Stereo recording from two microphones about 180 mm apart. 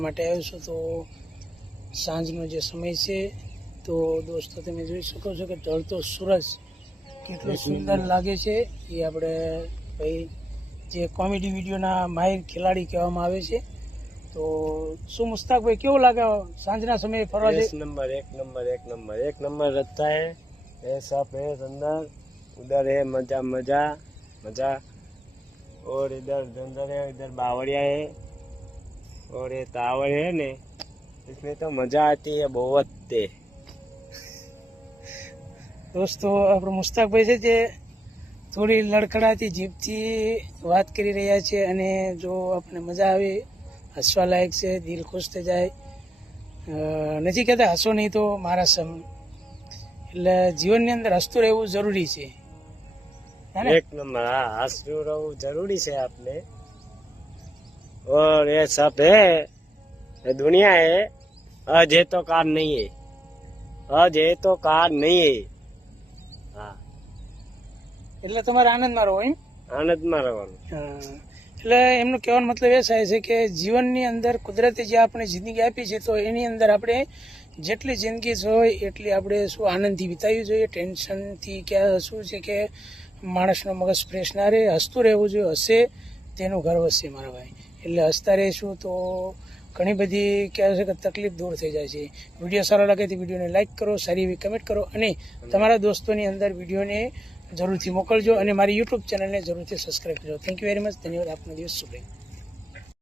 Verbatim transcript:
માટે આવ્યો છું તો સાંજનો જે સમય છે તો દોસ્તો તમે જોઈ શકો છો કે ઢળતો સૂરજ કેટલો સુંદર લાગે છે એ આપણે ભાઈ જે કોમેડી વિડીયોના માહિર ખેલાડી કહેવામાં આવે છે તો શું મુસ્તાકભાઈ કેવું લાગે સાંજના સમયે ફરવા જઈએ? નંબર એક નંબર એક નંબર એક નંબર रखता है ऐसा पे अंदर उधर है मजा मजा मजा और इधर अंदर है इधर बावड़िया है और ये टावर है ने इसमें तो मजा आती है बहुत ते दोस्तों આપણે મુસ્તાકભાઈ છે જે થોડી લડખડાતી જીભથી વાત કરી રહ્યા છે અને જો આપણે મજા આવે હસવા લાયક છે દિલ ખુશ થઈ જાય નથી કહેતા હસો નહીં તો મારા સમ એટલે જીવનની અંદર હસતું રહેવું જરૂરી છે એક નંબર હા હસતું રહેવું જરૂરી છે આપને और ये सब है ये दुनिया है आज है तो कार नहीं है आज है तो कार नहीं है हाँ એટલે તમારે આનંદમાં રહો એમ આનંદમાં રહેવાનું એટલે એમનો કહેવાનો મતલબ એ થાય છે કે જીવનની અંદર કુદરતે જે આપણે જિંદગી આપી છે તો એની અંદર આપણે જેટલી જિંદગી હોય એટલી આપણે શું આનંદથી વિતાવવી જોઈએ ટેન્શનથી કે શું છે કે માણસનો મગજ ફ્રેશ ના રહે હસતું રહેવું જોઈએ હસે તેનું ઘર વસે મારા ભાઈ એટલે હસતા રહીશું તો ઘણી બધી કહેવાય છે કે તકલીફ દૂર થઈ જાય છે વિડીયો સારો લાગે તો વિડીયોને લાઇક કરો સારી એવી કમેન્ટ કરો અને તમારા દોસ્તોની અંદર વિડીયોને જરૂરથી મોકલજો અને મારી યુટ્યુબ ચેનલને જરૂરથી સબસ્ક્રાઈબ કરજો થેન્ક યુ વેરી મચ ધન્યવાદ આપનો દિવસ શુભ રહે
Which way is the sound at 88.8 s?
15° right (ahead or behind).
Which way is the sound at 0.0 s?
Centre (ahead or behind).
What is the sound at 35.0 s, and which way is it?
Music, 10° right (ahead or behind).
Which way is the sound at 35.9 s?
10° right (ahead or behind).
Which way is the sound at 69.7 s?
5° left (ahead or behind).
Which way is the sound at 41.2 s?
5° right (ahead or behind).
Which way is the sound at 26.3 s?
15° left (ahead or behind).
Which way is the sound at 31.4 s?
15° left (ahead or behind).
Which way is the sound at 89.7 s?
Centre (ahead or behind).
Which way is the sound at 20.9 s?
20° left (ahead or behind).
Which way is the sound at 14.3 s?
20° right (ahead or behind).